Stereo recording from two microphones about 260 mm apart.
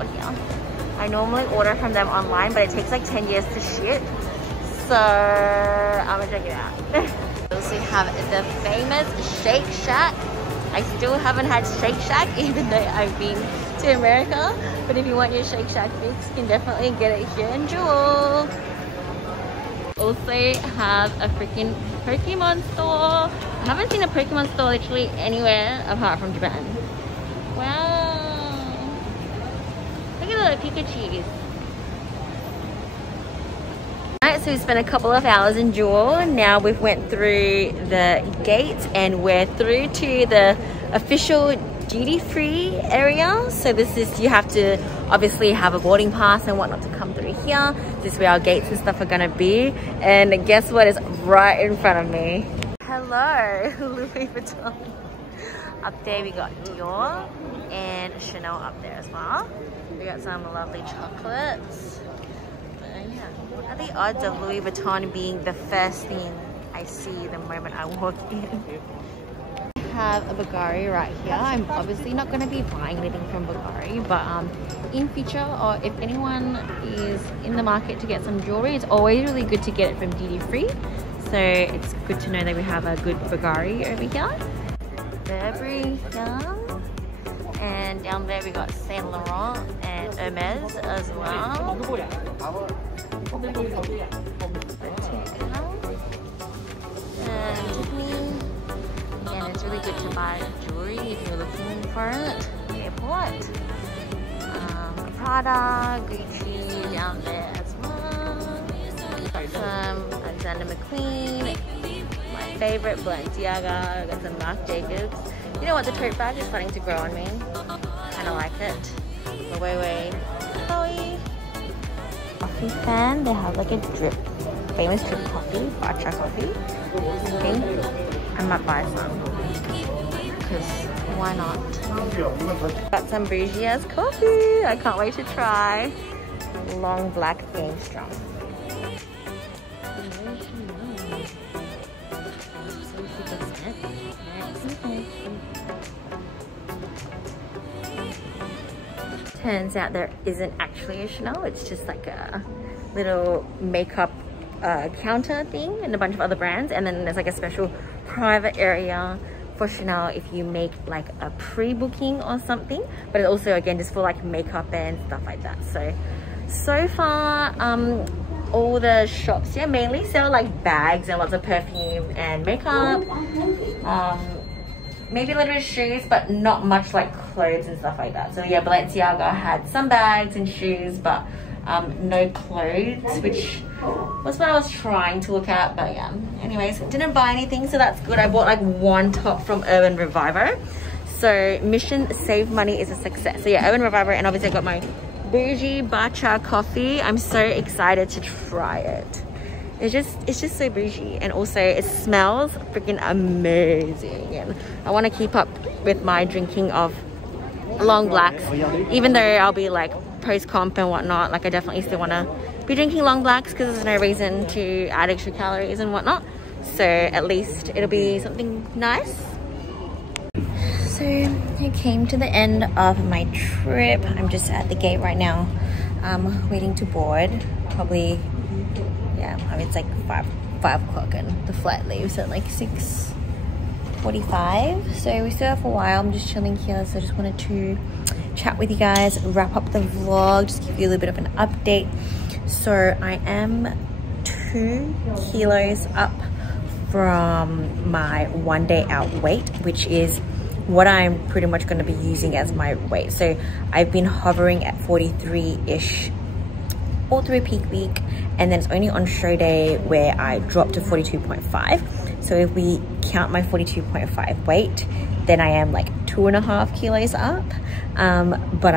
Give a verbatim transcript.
Yeah. I normally order from them online, but it takes like ten years to ship. So I'm gonna check it out. We also have the famous Shake Shack. I still haven't had Shake Shack even though I've been to America. But if you want your Shake Shack fix, you can definitely get it here in Jewel. Also have a freaking Pokemon store. I haven't seen a Pokemon store literally anywhere apart from Japan. Wow. Look at the Pikachus. Alright, so we spent a couple of hours in Jewel. Now we've went through the gates and we're through to the official duty-free area. So this is, you have to obviously have a boarding pass and whatnot to come through here. This is where our gates and stuff are gonna be. And guess what is right in front of me? Hello, Louis Vuitton. Up there we got Dior and Chanel up there as well. We got some lovely chocolates. Yeah. What are the odds of Louis Vuitton being the first thing I see the moment I walk in? We have a Bulgari right here. I'm obviously not going to be buying anything from Bulgari, but um, in future, or if anyone is in the market to get some jewelry, it's always really good to get it from duty free. So it's good to know that we have a good Bulgari over here. Burberry here. And down there we got Saint Laurent and Hermes as well. And Tiffany. Again, it's really good to buy jewelry if you're looking for it. Airport. Um, Prada, Gucci down there as well. Got some Alexander McQueen. My favorite Balenciaga. Got some Marc Jacobs. You know what, the tote bag is starting to grow on me. Kind of like it. The Wei Wei Chloe. Coffee fan. They have like a drip, famous drip coffee, matcha coffee. I think I might buy some. Because why not? Got some bougie ass coffee. I can't wait to try. Long black game strong. Turns out there isn't actually a Chanel, it's just like a little makeup uh, counter thing and a bunch of other brands, and then there's like a special private area for Chanel if you make like a pre-booking or something, but it also again just for like makeup and stuff like that. So so far um all the shops here mainly sell like bags and lots of perfume and makeup, um maybe a little bit of shoes, but not much like clothes and stuff like that. So yeah, Balenciaga had some bags and shoes, but um, no clothes, which was what I was trying to look at. But yeah, anyways, didn't buy anything, so that's good. I bought like one top from Urban Reviver. So mission save money is a success. So yeah, Urban Reviver, and obviously I got my bougie matcha coffee. I'm so excited to try it. It's just, it's just so bougie, and also it smells freaking amazing. And I want to keep up with my drinking of long blacks, even though I'll be like post-comp and whatnot. Like I definitely still want to be drinking long blacks because there's no reason to add extra calories and whatnot. So at least it'll be something nice. So I came to the end of my trip. I'm just at the gate right now, um, waiting to board. Probably. Yeah, I mean, it's like five, five o'clock and the flight leaves at like six forty-five. So we still have a while. I'm just chilling here. So I just wanted to chat with you guys, wrap up the vlog, just give you a little bit of an update. So I am two kilos up from my one day out weight, which is what I'm pretty much going to be using as my weight. So I've been hovering at forty-three-ish all through peak week, and then it's only on show day where I dropped to forty-two point five. So if we count my forty-two point five weight, then I am like two and a half kilos up. Um, but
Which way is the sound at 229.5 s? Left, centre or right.
Centre.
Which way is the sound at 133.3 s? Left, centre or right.
Centre.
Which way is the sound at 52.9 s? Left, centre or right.
Centre.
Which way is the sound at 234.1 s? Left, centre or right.
Centre.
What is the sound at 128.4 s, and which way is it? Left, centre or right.
Speech, centre.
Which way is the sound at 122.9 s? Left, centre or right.
Centre.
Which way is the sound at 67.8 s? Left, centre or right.
Centre.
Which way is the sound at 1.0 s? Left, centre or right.
Centre.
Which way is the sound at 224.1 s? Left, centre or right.
Centre.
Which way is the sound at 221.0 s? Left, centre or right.
Centre.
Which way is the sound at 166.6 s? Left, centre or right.
Centre.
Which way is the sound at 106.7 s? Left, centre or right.
Centre.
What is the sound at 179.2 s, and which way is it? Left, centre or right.
A woman's voice, centre.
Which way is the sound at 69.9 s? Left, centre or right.
Centre.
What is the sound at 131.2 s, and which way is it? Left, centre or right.
Speech, centre.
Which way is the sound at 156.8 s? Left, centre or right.
Centre.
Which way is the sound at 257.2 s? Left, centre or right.
Centre.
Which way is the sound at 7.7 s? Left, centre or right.
Centre.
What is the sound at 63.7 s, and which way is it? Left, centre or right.
Speech, centre.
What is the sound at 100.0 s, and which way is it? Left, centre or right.
Speech, centre.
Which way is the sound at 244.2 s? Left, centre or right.
Centre.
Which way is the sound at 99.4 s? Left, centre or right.
Centre.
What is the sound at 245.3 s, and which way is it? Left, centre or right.
Speech, centre.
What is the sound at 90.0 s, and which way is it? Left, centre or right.
Speech, centre.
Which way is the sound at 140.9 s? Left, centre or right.
Centre.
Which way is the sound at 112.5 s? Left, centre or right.
Centre.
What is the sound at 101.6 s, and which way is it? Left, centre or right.
Speech, centre.